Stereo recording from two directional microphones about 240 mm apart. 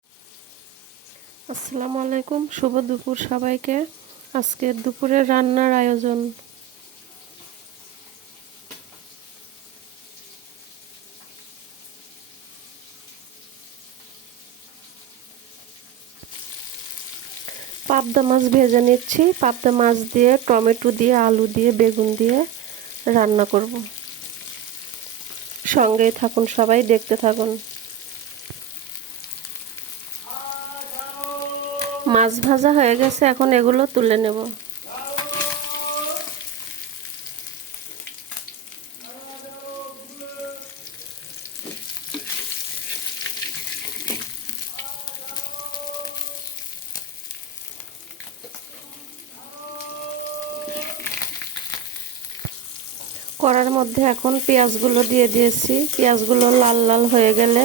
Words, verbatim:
আসসালামু আলাইকুম, শুভ দুপুর সবাইকে। আজকের দুপুরের রান্নার আয়োজন পাবদা মাছ ভেজে নিচ্ছি। পাবদা মাছ দিয়ে টমেটো দিয়ে আলু দিয়ে বেগুন দিয়ে রান্না করব। সঙ্গেই থাকুন, সবাই দেখতে থাকুন। মাছ ভাজা হয়ে গেছে, এখন এগুলো তুলে নেব। কড়ার মধ্যে এখন পেঁয়াজগুলো দিয়ে দিয়েছি। পেঁয়াজগুলো লাল লাল হয়ে গেলে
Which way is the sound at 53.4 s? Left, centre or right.
Right.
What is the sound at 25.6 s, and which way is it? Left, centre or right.
Frying, right.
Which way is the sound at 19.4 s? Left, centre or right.
Right.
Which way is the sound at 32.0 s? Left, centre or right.
Right.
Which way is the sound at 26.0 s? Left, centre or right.
Right.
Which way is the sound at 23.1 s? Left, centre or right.
Right.